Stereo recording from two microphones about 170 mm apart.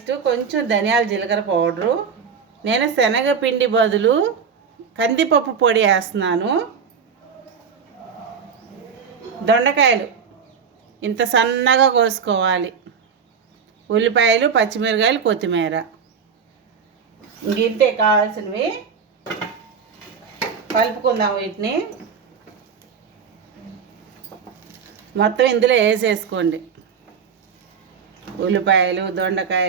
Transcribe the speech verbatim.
Next కొంచెం ధనియాల జీలకర్ర పౌడరు, నేను శనగపిండి బదులు కందిపప్పు పొడి వేస్తున్నాను. దొండకాయలు ఇంత సన్నగా కోసుకోవాలి, ఉల్లిపాయలు, పచ్చిమిరకాయలు, కొత్తిమీర, ఇంతే కావాల్సినవి. కలుపుకుందాం వీటిని మొత్తం ఇందులో వేసేసుకోండి. ఉల్లిపాయలు, దొండకాయలు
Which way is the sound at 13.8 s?
90° right.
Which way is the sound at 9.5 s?
90° right.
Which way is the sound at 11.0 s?
90° right.